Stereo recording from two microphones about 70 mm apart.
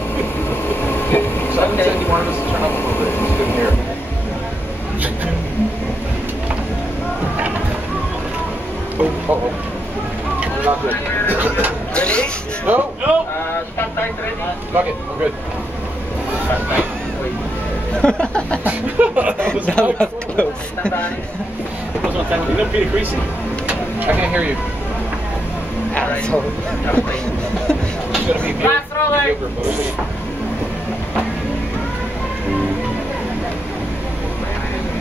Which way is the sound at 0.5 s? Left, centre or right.
Left.